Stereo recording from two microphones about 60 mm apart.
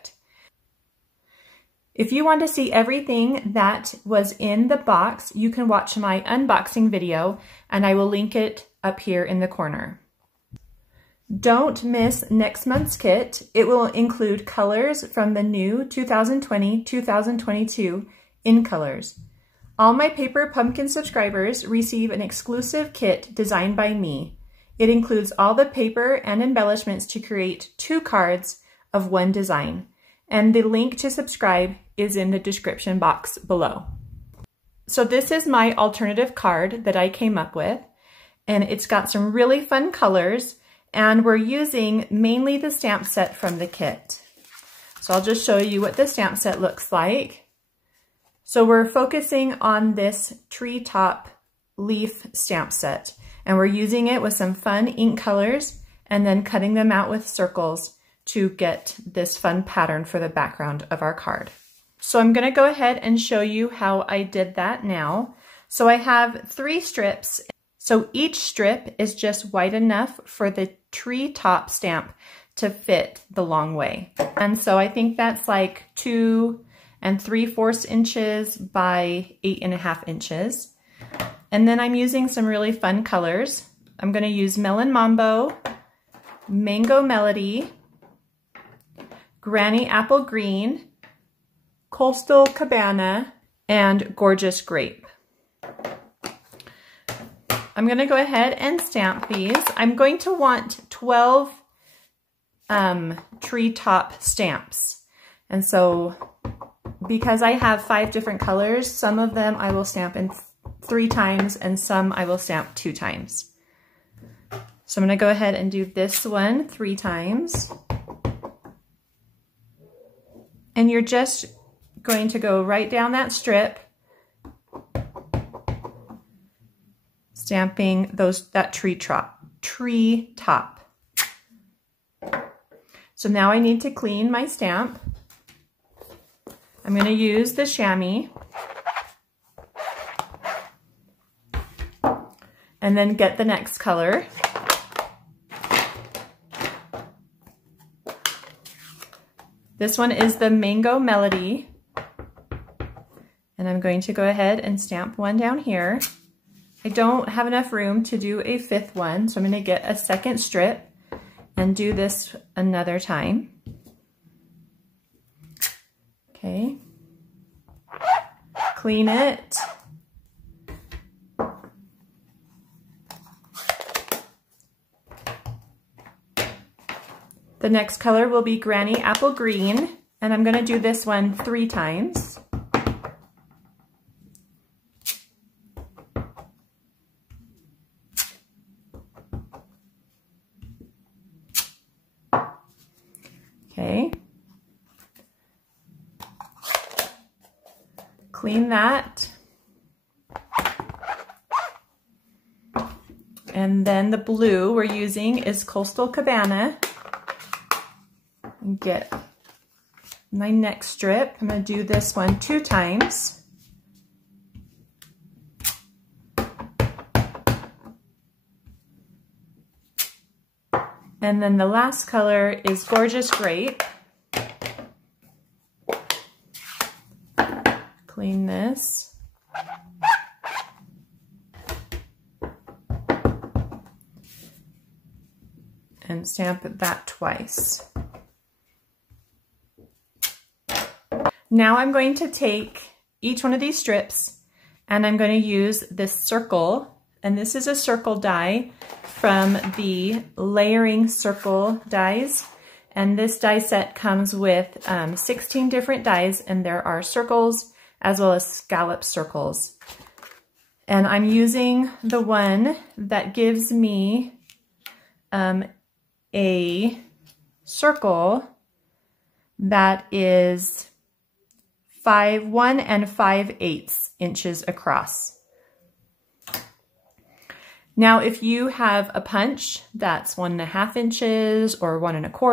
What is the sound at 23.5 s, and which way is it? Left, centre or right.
Speech, right.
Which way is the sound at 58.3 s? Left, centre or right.
Right.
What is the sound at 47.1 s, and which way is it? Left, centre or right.
A woman's voice, right.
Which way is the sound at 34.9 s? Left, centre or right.
Centre.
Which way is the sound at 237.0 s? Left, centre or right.
Right.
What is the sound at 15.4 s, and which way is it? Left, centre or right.
A woman's voice, right.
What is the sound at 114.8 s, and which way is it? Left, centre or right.
Speech, centre.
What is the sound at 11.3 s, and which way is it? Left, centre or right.
A woman's voice, right.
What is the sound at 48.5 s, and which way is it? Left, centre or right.
A woman's voice, right.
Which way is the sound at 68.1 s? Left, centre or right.
Centre.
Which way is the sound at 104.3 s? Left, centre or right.
Centre.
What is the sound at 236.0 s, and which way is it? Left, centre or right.
A woman's voice, right.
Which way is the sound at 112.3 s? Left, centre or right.
Right.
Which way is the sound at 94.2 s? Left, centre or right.
Right.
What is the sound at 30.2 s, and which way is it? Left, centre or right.
A woman's voice, right.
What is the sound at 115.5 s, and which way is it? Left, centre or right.
Speech, centre.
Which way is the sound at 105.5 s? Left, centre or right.
Right.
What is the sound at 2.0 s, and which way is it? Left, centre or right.
A woman's voice, right.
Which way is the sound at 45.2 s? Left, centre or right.
Right.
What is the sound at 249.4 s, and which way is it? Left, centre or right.
A woman's voice, centre.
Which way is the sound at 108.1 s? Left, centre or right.
Right.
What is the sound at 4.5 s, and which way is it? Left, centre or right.
Speech, right.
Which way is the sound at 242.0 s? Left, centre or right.
Right.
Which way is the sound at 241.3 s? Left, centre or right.
Right.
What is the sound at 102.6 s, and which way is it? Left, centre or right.
Speech, right.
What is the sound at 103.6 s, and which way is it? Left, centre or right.
Speech, centre.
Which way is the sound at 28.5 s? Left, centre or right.
Right.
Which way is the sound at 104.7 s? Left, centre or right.
Right.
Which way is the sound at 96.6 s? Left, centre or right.
Centre.